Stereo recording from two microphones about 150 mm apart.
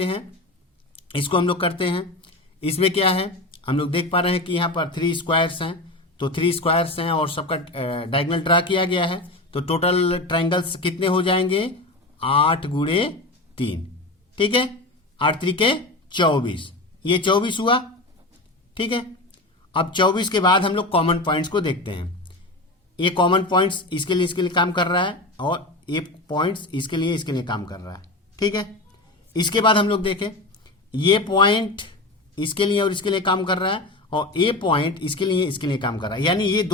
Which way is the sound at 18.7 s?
35° left (ahead or behind).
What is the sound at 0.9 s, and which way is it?
Speech, 35° left (ahead or behind).